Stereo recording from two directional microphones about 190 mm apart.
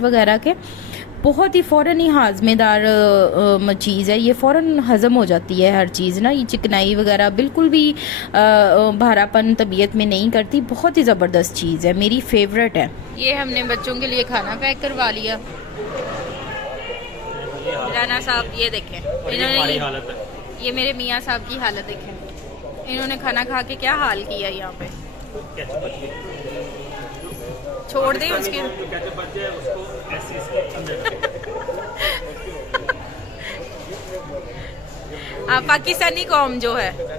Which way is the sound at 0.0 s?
60° left (ahead or behind).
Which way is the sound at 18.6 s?
5° left (ahead or behind).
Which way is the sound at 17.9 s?
10° left (ahead or behind).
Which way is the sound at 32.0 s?
15° right (ahead or behind).